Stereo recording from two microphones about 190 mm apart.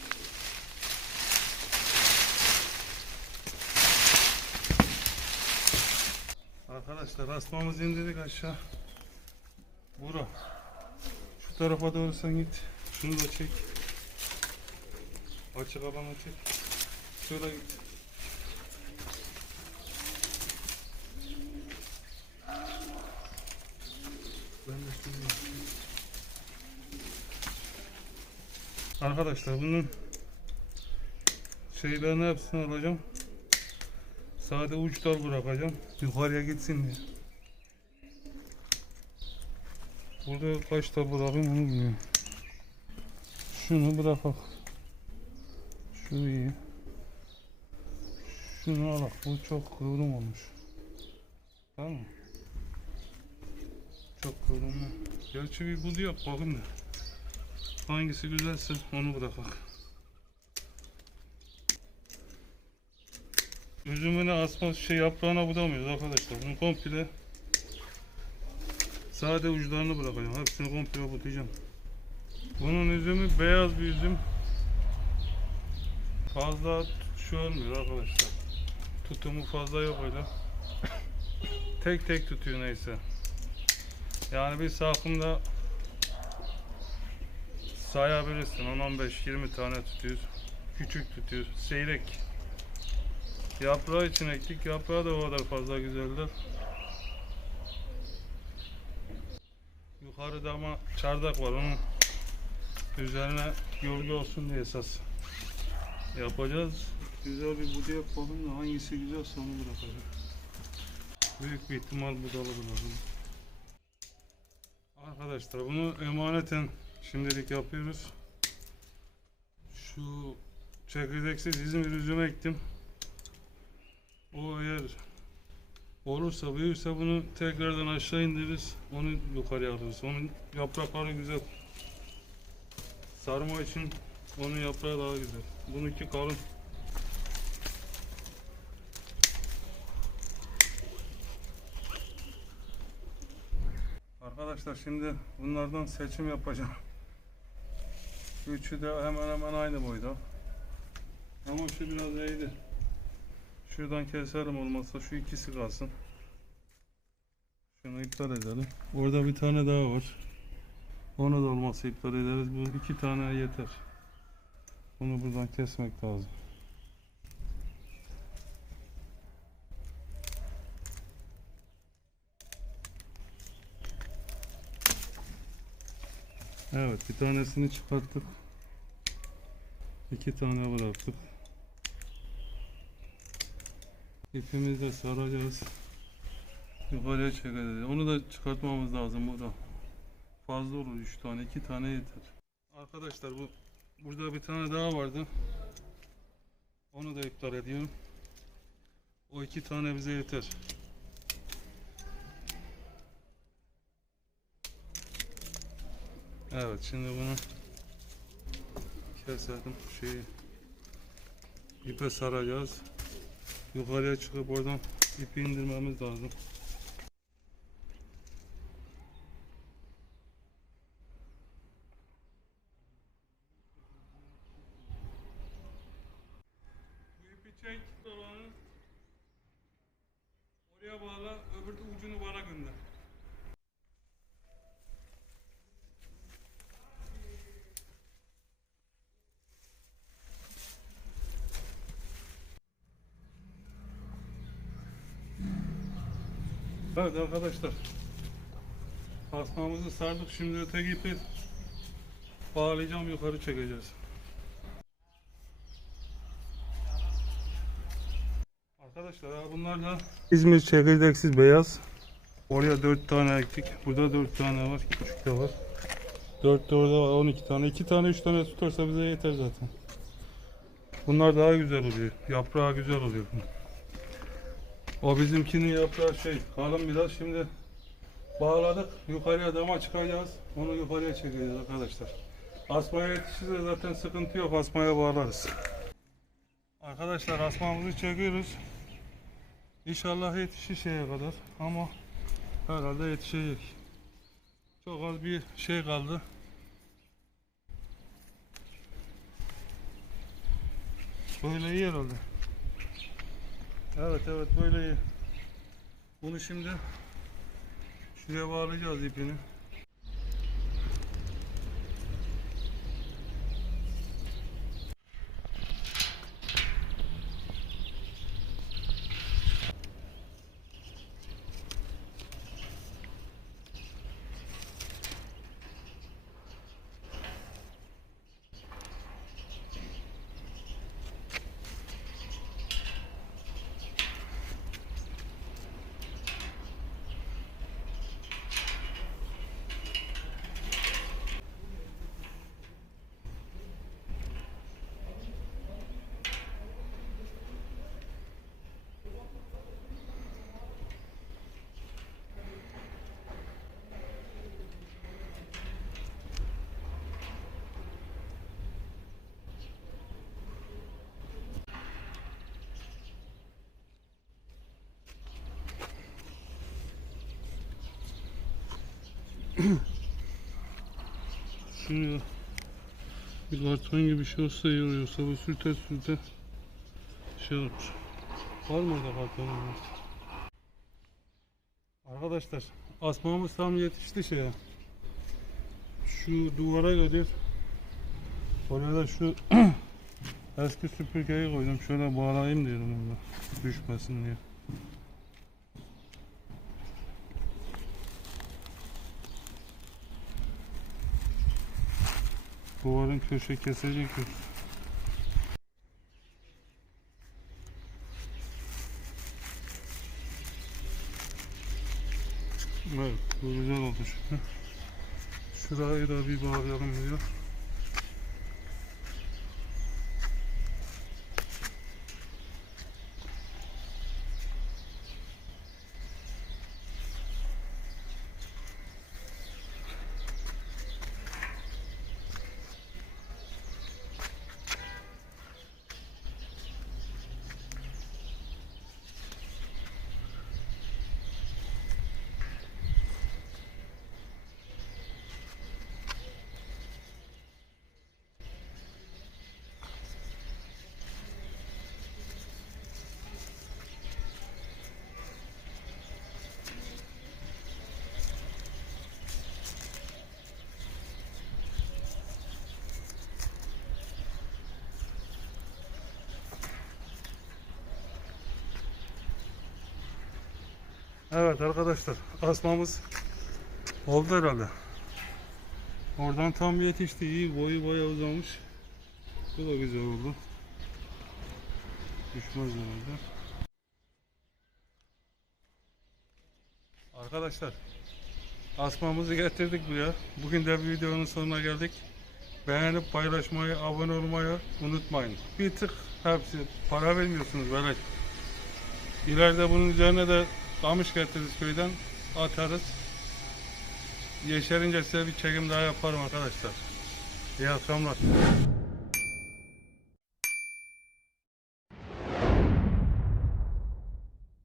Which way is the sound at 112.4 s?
15° left (ahead or behind).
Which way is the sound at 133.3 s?
10° left (ahead or behind).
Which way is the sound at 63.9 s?
Centre (ahead or behind).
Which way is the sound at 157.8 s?
10° right (ahead or behind).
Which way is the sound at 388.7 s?
15° right (ahead or behind).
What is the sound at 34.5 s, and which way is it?
A man's voice, 5° left (ahead or behind).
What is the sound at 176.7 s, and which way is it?
Speech, 45° right (ahead or behind).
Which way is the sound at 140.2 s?
10° right (ahead or behind).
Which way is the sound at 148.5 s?
5° left (ahead or behind).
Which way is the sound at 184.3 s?
30° right (ahead or behind).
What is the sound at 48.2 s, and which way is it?
Speech, 20° right (ahead or behind).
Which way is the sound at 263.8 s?
10° left (ahead or behind).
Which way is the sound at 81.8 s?
5° right (ahead or behind).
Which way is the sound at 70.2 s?
15° left (ahead or behind).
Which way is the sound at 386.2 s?
65° left (ahead or behind).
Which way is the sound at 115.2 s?
Centre (ahead or behind).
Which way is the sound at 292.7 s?
Centre (ahead or behind).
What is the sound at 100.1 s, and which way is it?
A man's voice, centre (ahead or behind).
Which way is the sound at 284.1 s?
10° left (ahead or behind).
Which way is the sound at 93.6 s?
Centre (ahead or behind).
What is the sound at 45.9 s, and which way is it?
Speech, 20° right (ahead or behind).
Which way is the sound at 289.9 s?
15° left (ahead or behind).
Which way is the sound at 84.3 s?
Centre (ahead or behind).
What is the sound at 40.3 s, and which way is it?
Speech, 5° right (ahead or behind).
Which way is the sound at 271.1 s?
10° right (ahead or behind).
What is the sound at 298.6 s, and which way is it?
Walk, 10° left (ahead or behind).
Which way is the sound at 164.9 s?
10° right (ahead or behind).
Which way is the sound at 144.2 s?
5° left (ahead or behind).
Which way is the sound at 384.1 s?
25° left (ahead or behind).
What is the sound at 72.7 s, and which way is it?
Speech, centre (ahead or behind).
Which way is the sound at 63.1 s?
10° left (ahead or behind).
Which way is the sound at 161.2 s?
20° right (ahead or behind).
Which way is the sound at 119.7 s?
Centre (ahead or behind).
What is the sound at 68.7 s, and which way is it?
Speech, 15° left (ahead or behind).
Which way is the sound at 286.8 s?
Centre (ahead or behind).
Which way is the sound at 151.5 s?
55° right (ahead or behind).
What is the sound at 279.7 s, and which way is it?
Speech, 15° left (ahead or behind).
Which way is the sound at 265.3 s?
20° right (ahead or behind).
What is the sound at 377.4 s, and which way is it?
Speech, 5° left (ahead or behind).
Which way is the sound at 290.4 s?
15° left (ahead or behind).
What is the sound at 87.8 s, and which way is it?
A man's voice, 5° right (ahead or behind).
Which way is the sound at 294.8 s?
Centre (ahead or behind).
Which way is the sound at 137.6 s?
10° right (ahead or behind).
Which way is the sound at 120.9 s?
Centre (ahead or behind).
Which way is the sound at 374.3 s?
Centre (ahead or behind).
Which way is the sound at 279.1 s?
5° left (ahead or behind).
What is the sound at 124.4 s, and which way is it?
A man's voice, 5° left (ahead or behind).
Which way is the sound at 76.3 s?
5° right (ahead or behind).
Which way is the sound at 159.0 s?
40° right (ahead or behind).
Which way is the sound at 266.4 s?
30° right (ahead or behind).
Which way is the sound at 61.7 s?
10° left (ahead or behind).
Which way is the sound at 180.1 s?
45° right (ahead or behind).